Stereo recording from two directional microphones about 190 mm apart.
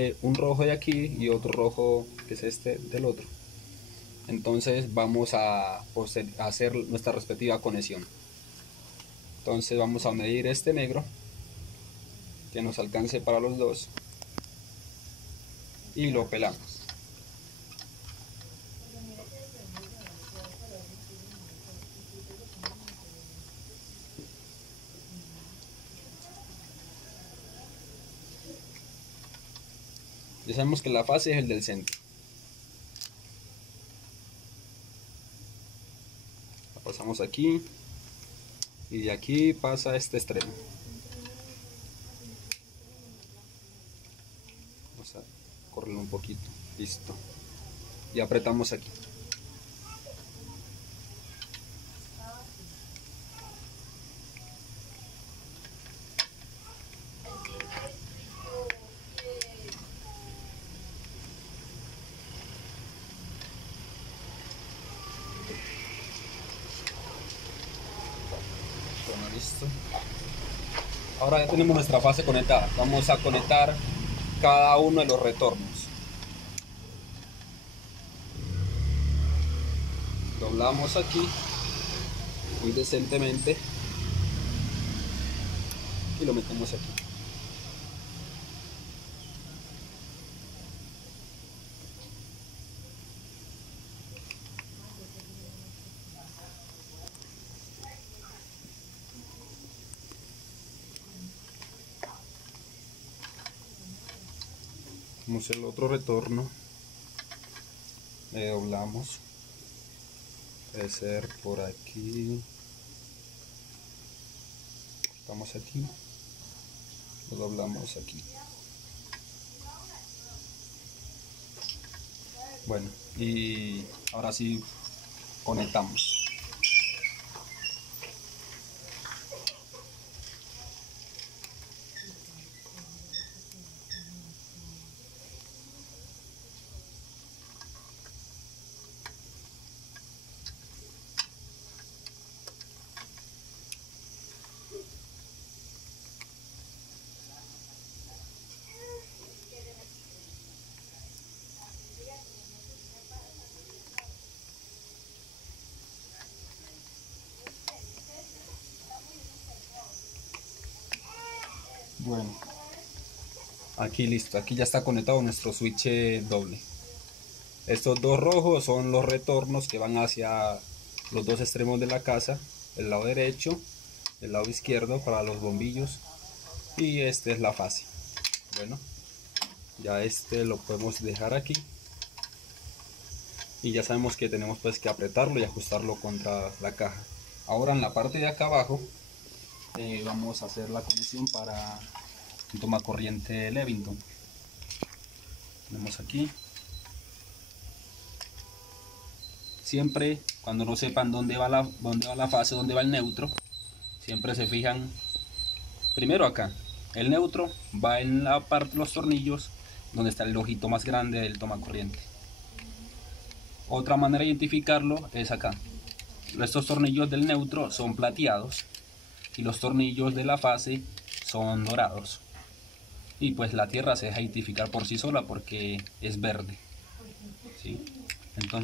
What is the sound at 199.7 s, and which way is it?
Speech, 25° left (ahead or behind).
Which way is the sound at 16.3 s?
40° left (ahead or behind).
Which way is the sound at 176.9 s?
55° left (ahead or behind).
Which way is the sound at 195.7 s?
30° left (ahead or behind).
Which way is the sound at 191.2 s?
20° left (ahead or behind).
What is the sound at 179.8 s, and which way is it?
Speech, 60° left (ahead or behind).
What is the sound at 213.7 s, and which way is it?
Speech, 35° left (ahead or behind).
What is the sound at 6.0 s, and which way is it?
Speech, 40° left (ahead or behind).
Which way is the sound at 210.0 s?
30° left (ahead or behind).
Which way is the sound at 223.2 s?
30° left (ahead or behind).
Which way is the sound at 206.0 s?
35° left (ahead or behind).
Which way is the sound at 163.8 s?
55° left (ahead or behind).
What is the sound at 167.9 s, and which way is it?
Speech, 55° left (ahead or behind).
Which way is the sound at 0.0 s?
50° left (ahead or behind).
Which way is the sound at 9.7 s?
50° left (ahead or behind).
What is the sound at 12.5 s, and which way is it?
Speech, 55° left (ahead or behind).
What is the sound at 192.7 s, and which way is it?
Speech, 35° left (ahead or behind).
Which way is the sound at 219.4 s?
30° left (ahead or behind).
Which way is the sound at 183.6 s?
60° left (ahead or behind).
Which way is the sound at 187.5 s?
40° left (ahead or behind).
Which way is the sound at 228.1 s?
Centre (ahead or behind).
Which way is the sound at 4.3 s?
55° left (ahead or behind).